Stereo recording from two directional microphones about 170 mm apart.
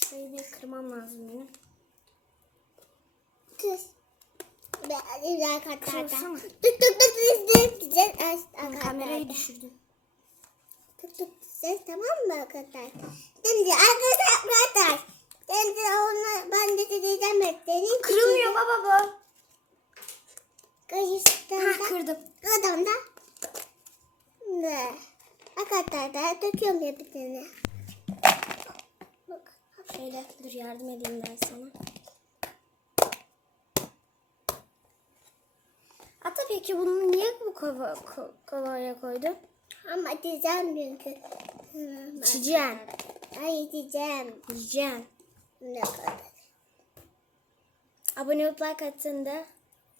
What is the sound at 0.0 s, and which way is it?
A child's voice, 10° left (ahead or behind).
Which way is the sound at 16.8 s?
10° left (ahead or behind).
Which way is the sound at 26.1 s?
15° left (ahead or behind).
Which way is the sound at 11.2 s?
15° left (ahead or behind).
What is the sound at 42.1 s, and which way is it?
Speech, 10° right (ahead or behind).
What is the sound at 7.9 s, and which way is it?
Child singing, 30° left (ahead or behind).